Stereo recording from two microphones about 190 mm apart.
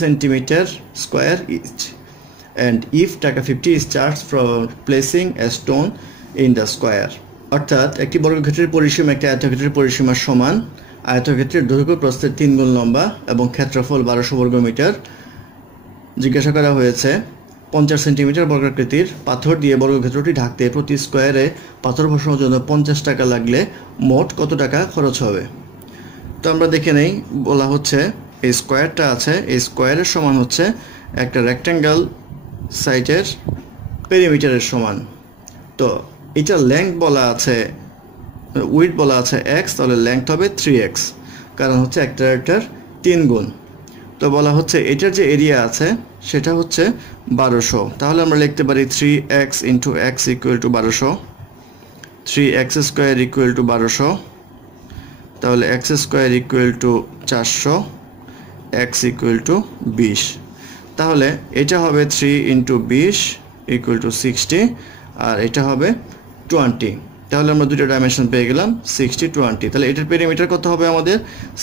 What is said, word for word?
centimeter square each. And if টাকা fifty starts from placing a stone in the square, অর্থাৎ একটি বর্গক্ষেত্রের পরিসীমা একটি আয়তক্ষেত্রের পরিসীমার সমান, আয়তক্ষেত্রের দৈর্ঘ্য প্রস্থের তিন গুণ লম্বা এবং ক্ষেত্রফল বারোশো বর্গ মিটার। জিজ্ঞাসা করা হয়েছে পঞ্চাশ সেন্টিমিটার বর্গাকৃতির পাথর দিয়ে বর্গক্ষেত্রটি ঢাকতে প্রতি স্কোয়ারে পাথর বসানোর জন্য পঞ্চাশ টাকা লাগলে মোট কত টাকা খরচ হবে। তো আমরা দেখে নেই, বলা হচ্ছে এই স্কোয়ারটা আছে, এই স্কোয়ারের সমান হচ্ছে একটা রেক্ট্যাঙ্গেল সাইটের পেরিমিটারের সমান। তো এটা লেংথ বলা আছে, উইডথ বলা আছে এক্স, তাহলে লেংথ হবে থ্রি এক্স, কারণ হচ্ছে একটা একটার তিন গুণ। তো বলা হচ্ছে এটার যে এরিয়া আছে সেটা হচ্ছে বারোশো, তাহলে আমরা লিখতে পারি three x into x equal to বারোশো, three x square equal to বারোশো, তাহলে এক্স স্কোয়ার ইকুয়াল টু চারশো, এক্স ইকুয়াল টু বিশ। তাহলে এটা হবে থ্রি ইন্টু বিশ ইকুয়াল টু সিক্সটি, আর এটা হবে টোয়েন্টি। তাহলে আমরা দুটো ডাইমেনশন পেয়ে গেলাম সিক্সটি টোয়েন্টি। তাহলে এটার পেরিমিটার কত হবে আমাদের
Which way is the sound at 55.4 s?
55° right (ahead or behind).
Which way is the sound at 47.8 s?
55° right (ahead or behind).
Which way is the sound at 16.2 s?
55° right (ahead or behind).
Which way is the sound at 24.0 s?
60° right (ahead or behind).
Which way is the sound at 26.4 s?
55° right (ahead or behind).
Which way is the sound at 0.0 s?
55° right (ahead or behind).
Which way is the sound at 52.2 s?
55° right (ahead or behind).